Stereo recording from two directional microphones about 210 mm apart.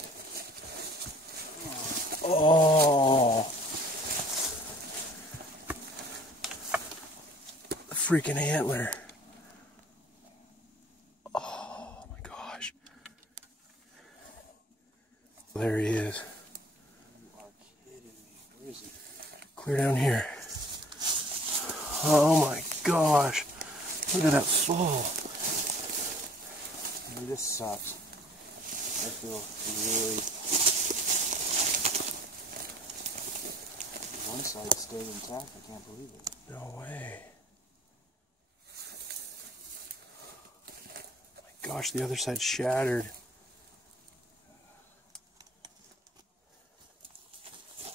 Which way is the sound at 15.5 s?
5° left (ahead or behind).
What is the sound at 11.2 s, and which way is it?
Whispering, 5° left (ahead or behind).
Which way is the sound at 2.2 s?
25° left (ahead or behind).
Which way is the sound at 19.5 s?
5° left (ahead or behind).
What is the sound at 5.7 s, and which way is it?
Bee, 10° right (ahead or behind).